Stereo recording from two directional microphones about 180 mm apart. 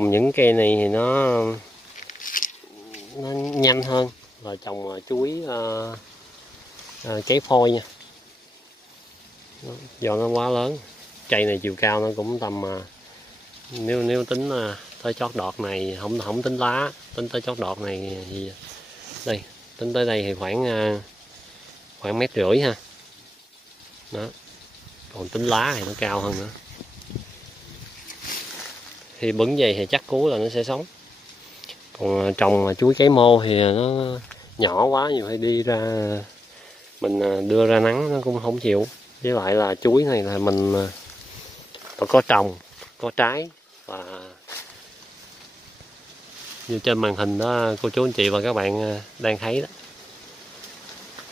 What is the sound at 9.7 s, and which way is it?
Speech, 15° left (ahead or behind).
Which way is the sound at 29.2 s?
5° left (ahead or behind).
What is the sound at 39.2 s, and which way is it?
Speech, 15° left (ahead or behind).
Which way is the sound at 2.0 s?
45° left (ahead or behind).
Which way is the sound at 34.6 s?
20° left (ahead or behind).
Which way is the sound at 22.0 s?
Centre (ahead or behind).